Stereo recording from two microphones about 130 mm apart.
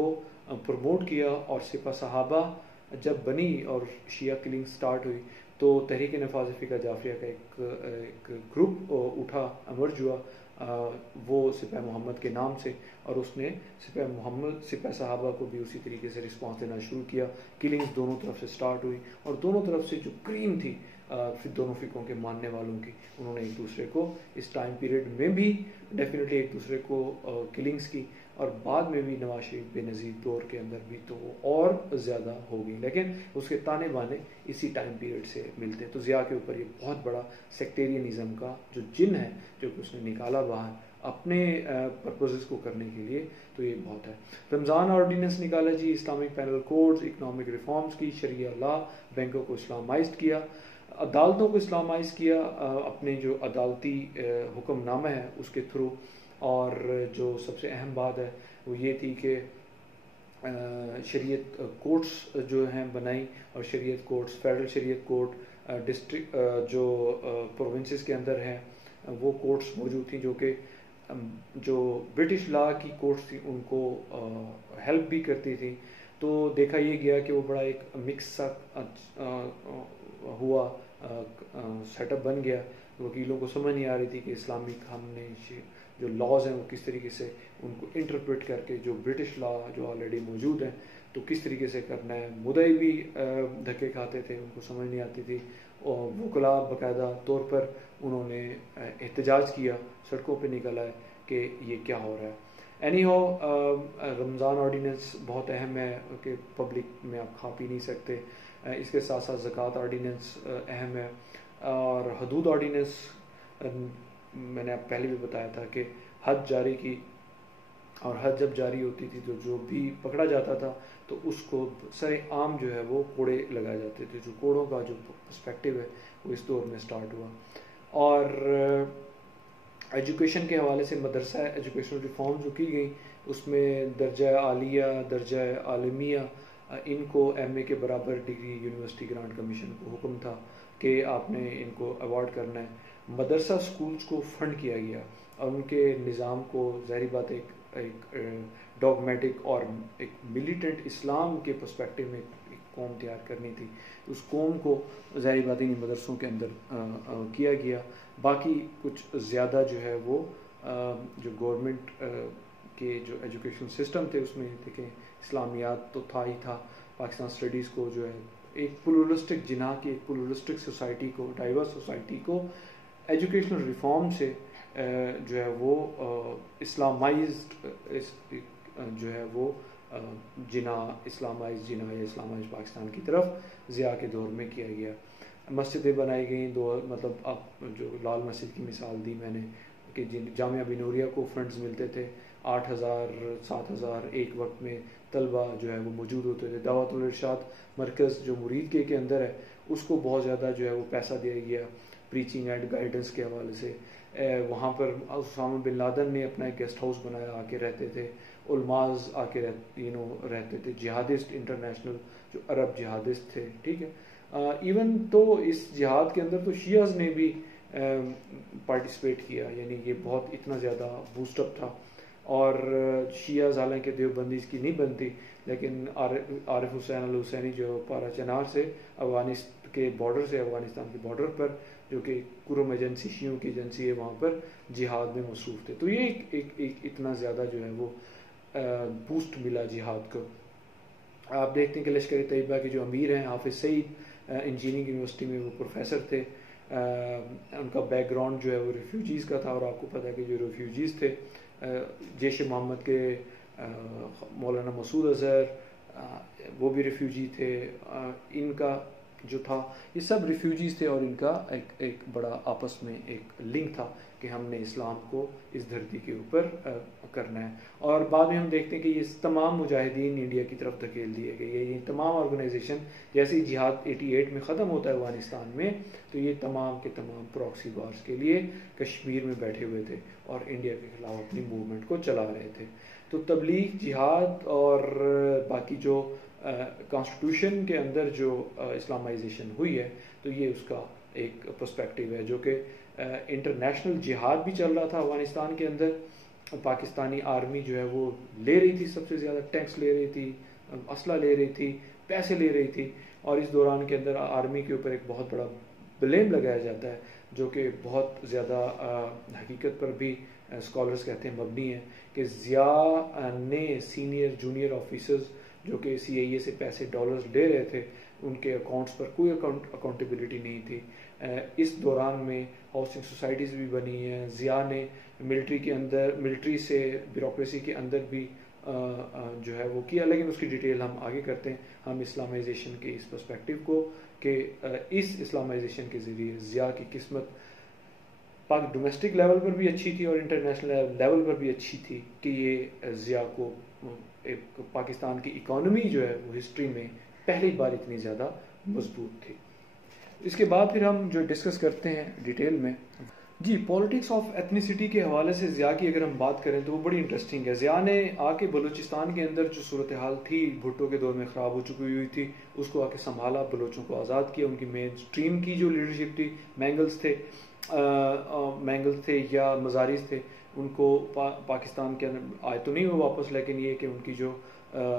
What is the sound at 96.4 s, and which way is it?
Speech, 15° left (ahead or behind).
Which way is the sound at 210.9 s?
15° left (ahead or behind).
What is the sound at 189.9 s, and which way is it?
A man's voice, 15° left (ahead or behind).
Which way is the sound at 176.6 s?
15° left (ahead or behind).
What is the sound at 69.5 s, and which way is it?
Speech, 15° left (ahead or behind).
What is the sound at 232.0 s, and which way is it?
Speech, 20° left (ahead or behind).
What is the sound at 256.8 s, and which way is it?
Speech, 15° left (ahead or behind).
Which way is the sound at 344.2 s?
20° left (ahead or behind).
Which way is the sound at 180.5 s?
15° left (ahead or behind).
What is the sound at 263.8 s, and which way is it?
Speech, 15° left (ahead or behind).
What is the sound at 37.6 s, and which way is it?
A man's voice, 15° left (ahead or behind).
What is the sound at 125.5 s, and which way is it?
Speech, 20° left (ahead or behind).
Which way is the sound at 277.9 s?
20° left (ahead or behind).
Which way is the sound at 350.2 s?
15° left (ahead or behind).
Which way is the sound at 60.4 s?
20° left (ahead or behind).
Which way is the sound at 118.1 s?
15° left (ahead or behind).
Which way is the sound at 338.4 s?
15° left (ahead or behind).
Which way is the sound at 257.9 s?
15° left (ahead or behind).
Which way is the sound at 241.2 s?
15° left (ahead or behind).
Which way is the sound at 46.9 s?
15° left (ahead or behind).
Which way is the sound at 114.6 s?
15° left (ahead or behind).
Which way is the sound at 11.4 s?
15° left (ahead or behind).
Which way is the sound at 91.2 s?
15° left (ahead or behind).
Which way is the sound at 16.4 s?
10° left (ahead or behind).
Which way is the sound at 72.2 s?
15° left (ahead or behind).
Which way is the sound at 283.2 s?
15° left (ahead or behind).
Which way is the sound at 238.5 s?
20° left (ahead or behind).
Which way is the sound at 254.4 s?
15° left (ahead or behind).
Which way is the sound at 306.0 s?
15° left (ahead or behind).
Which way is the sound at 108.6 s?
20° left (ahead or behind).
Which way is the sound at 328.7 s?
15° left (ahead or behind).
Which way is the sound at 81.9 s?
15° left (ahead or behind).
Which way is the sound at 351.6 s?
25° left (ahead or behind).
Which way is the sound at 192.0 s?
20° left (ahead or behind).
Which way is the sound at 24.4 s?
20° left (ahead or behind).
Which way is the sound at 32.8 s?
15° left (ahead or behind).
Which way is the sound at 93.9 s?
15° left (ahead or behind).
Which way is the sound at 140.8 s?
15° left (ahead or behind).